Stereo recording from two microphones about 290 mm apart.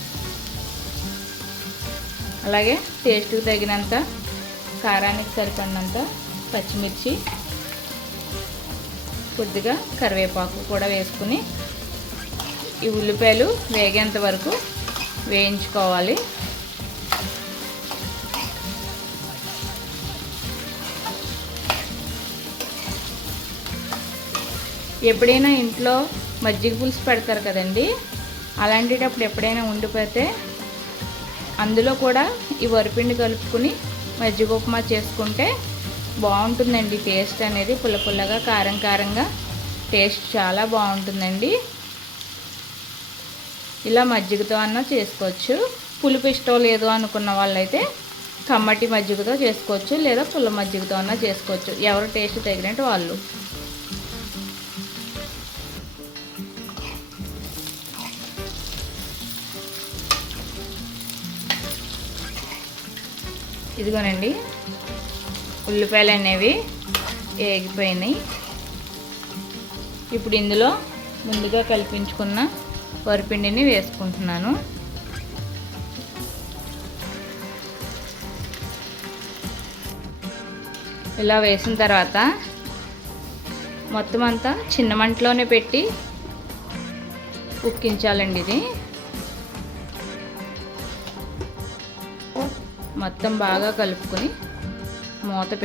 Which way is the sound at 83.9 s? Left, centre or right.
Centre.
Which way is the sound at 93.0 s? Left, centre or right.
Centre.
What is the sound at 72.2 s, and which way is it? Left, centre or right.
A woman's voice, centre.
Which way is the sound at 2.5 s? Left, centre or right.
Centre.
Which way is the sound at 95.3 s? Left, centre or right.
Centre.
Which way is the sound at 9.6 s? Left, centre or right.
Centre.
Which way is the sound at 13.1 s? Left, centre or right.
Centre.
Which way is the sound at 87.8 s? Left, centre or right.
Centre.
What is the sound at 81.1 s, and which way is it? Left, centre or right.
A woman's voice, centre.